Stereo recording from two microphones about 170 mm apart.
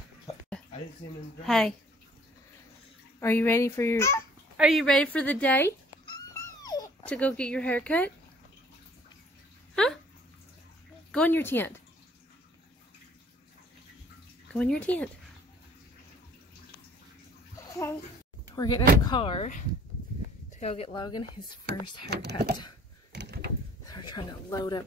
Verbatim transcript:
I didn't see him in the drive. Hey. Are you ready for your Are you ready for the day? To go get your hair cut? Huh? Go in your tent. Go in your tent. Okay. We're getting in a car to go get Logan his first haircut. So we're trying to load up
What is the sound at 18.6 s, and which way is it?
Speech, 25° left (ahead or behind).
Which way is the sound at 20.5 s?
40° left (ahead or behind).